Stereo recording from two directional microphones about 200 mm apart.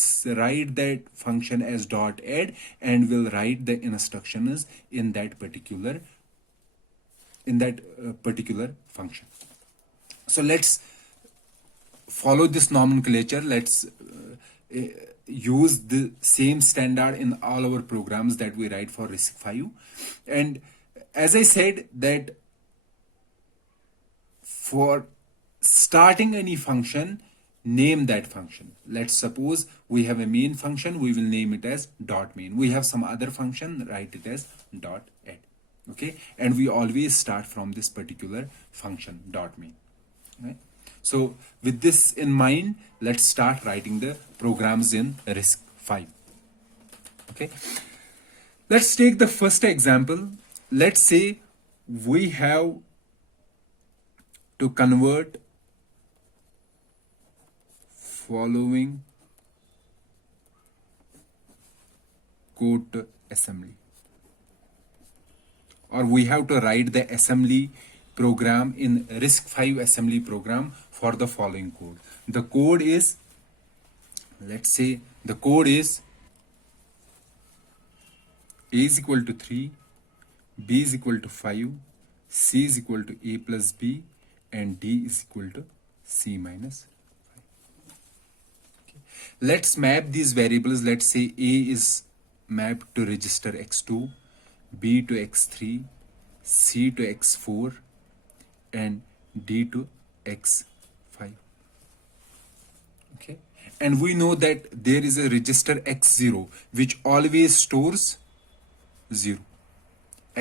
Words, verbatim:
write that function as dot add and will write the instructions in that particular in that uh, particular function. So let's follow this nomenclature. Let's uh, uh, use the same standard in all our programs that we write for RISC-V. And as I said, that for starting any function, name that function. Let's suppose we have a main function, we will name it as dot main. We have some other function, write it as dot add. Okay, and we always start from this particular function dot main. Right? So with this in mind, let's start writing the programs in RISC-V. Okay, let's take the first example. Let's say we have to convert following code to assembly, or we have to write the assembly program in RISC-V assembly program for the following code. The code is, let's say the code is A is equal to three, B is equal to five, C is equal to A plus B, and D is equal to C minus five. Okay. Let's map these variables. Let's say A is mapped to register X two, B to X three, C to X four, and D to X five. Okay, and we know that there is a register X zero which always stores zero.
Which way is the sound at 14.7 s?
45° right (ahead or behind).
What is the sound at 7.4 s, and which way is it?
Speech, 45° right (ahead or behind).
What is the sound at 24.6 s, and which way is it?
Speech, 45° right (ahead or behind).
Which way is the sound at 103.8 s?
45° right (ahead or behind).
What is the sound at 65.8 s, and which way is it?
Speech, 60° right (ahead or behind).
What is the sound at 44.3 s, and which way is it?
Speech, 45° right (ahead or behind).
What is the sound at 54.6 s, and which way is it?
Speech, 55° right (ahead or behind).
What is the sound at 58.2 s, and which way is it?
Speech, 60° right (ahead or behind).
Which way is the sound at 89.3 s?
50° right (ahead or behind).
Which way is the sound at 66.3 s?
55° right (ahead or behind).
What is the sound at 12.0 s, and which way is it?
Speech, 50° right (ahead or behind).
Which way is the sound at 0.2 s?
45° right (ahead or behind).